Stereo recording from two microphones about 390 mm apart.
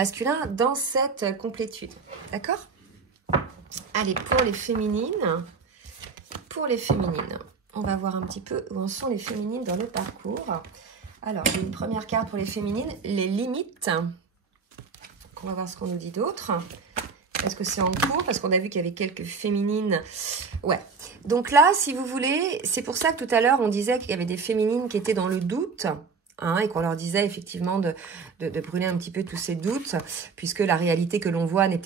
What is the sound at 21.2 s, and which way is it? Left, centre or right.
Speech, centre.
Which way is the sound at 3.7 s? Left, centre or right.
Centre.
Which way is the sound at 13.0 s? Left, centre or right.
Centre.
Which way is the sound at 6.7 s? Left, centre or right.
Centre.